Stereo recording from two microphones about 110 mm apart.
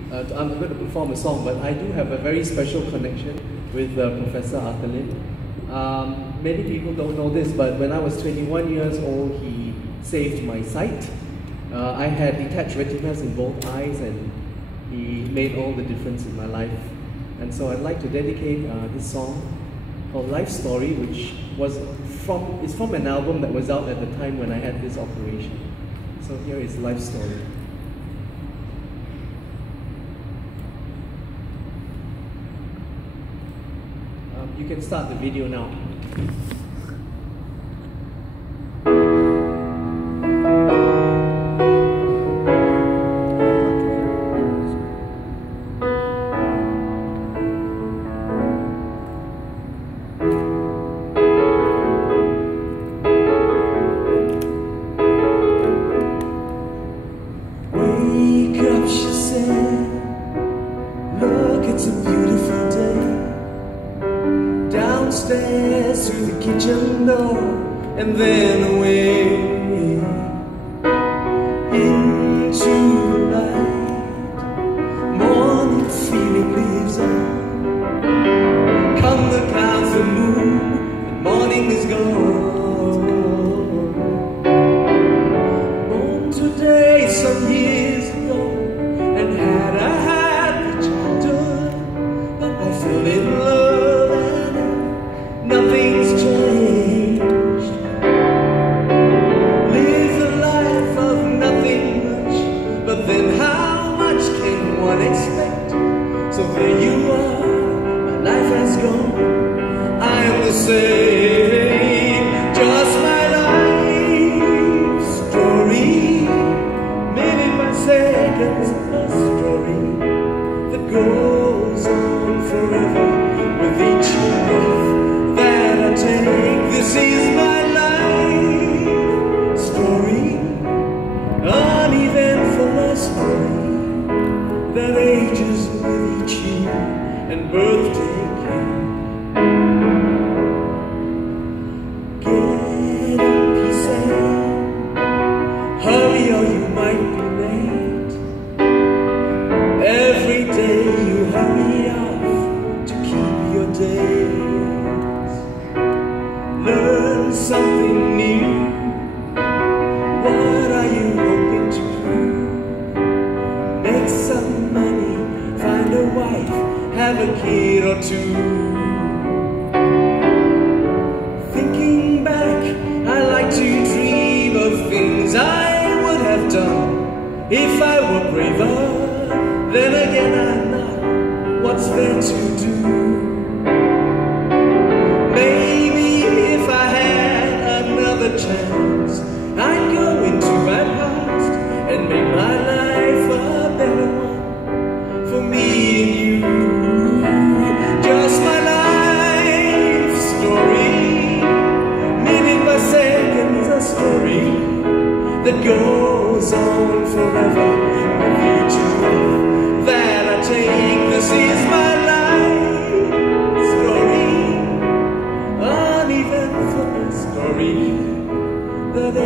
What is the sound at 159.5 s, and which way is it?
Music, 15° right (ahead or behind).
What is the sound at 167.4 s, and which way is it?
Music, 55° right (ahead or behind).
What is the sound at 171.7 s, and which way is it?
Music, 55° right (ahead or behind).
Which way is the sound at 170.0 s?
Centre (ahead or behind).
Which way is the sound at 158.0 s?
50° right (ahead or behind).